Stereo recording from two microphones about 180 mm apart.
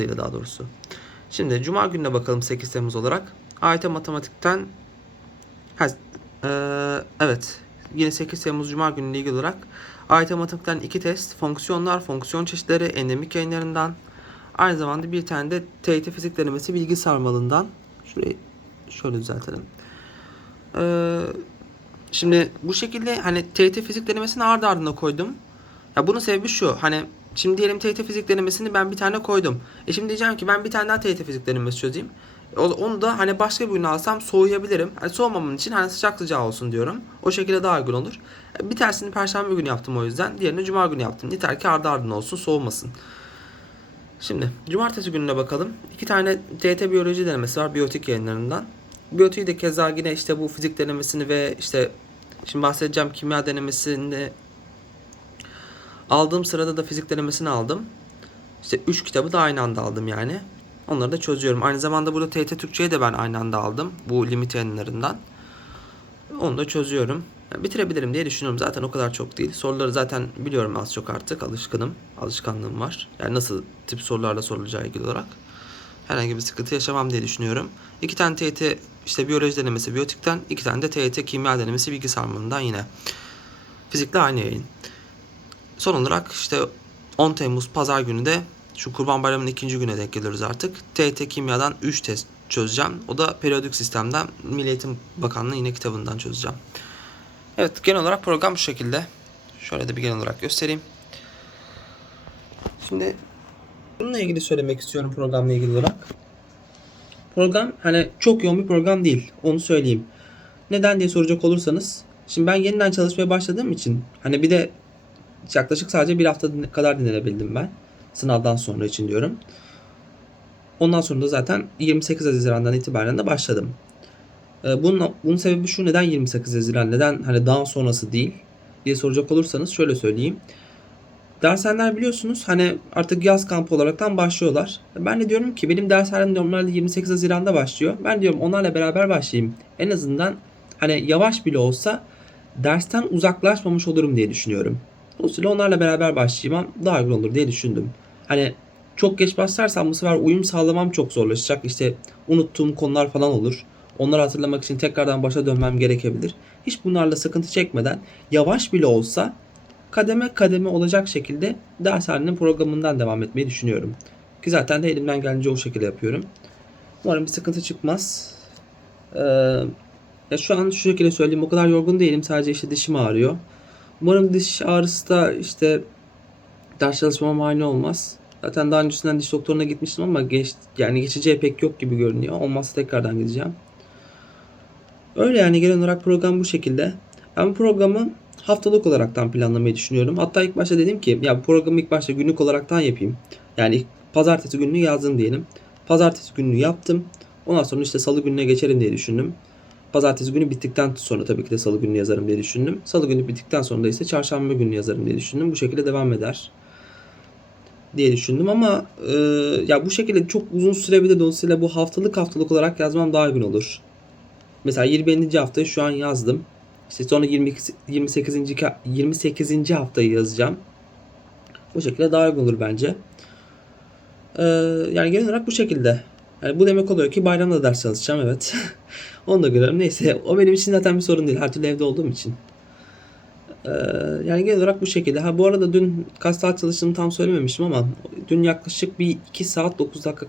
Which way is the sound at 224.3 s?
Centre (ahead or behind).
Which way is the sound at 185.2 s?
5° right (ahead or behind).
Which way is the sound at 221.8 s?
5° right (ahead or behind).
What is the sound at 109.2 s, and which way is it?
Speech, 5° right (ahead or behind).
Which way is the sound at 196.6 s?
Centre (ahead or behind).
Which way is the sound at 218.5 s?
5° right (ahead or behind).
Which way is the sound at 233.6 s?
5° right (ahead or behind).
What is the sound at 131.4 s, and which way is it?
A man's voice, 5° right (ahead or behind).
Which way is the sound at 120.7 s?
5° right (ahead or behind).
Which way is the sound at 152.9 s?
5° right (ahead or behind).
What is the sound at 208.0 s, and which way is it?
Speech, 5° right (ahead or behind).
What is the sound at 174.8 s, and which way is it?
Speech, 5° right (ahead or behind).